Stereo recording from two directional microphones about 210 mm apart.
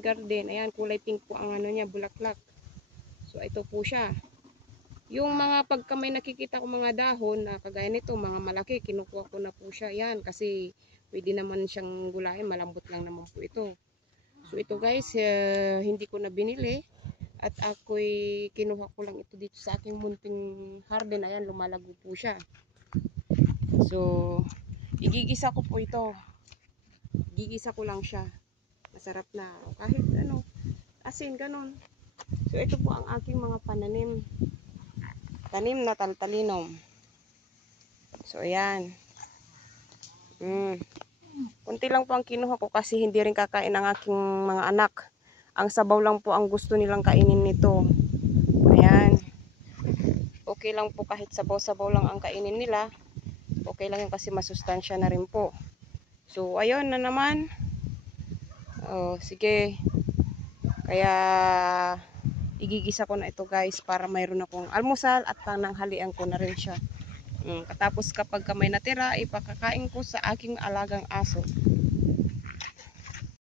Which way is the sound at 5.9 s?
50° right (ahead or behind).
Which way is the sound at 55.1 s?
5° right (ahead or behind).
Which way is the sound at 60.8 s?
5° right (ahead or behind).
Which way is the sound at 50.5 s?
Centre (ahead or behind).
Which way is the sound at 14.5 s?
50° right (ahead or behind).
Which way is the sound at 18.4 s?
50° right (ahead or behind).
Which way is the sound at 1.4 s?
40° right (ahead or behind).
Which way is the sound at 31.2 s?
20° right (ahead or behind).